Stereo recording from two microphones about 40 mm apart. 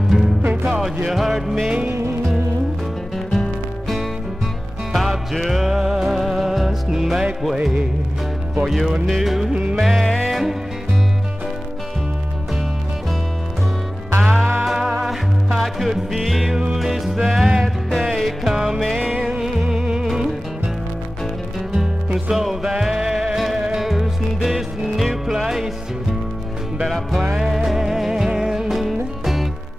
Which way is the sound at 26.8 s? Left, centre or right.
Centre.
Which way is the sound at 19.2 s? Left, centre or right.
Right.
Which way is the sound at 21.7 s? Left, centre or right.
Centre.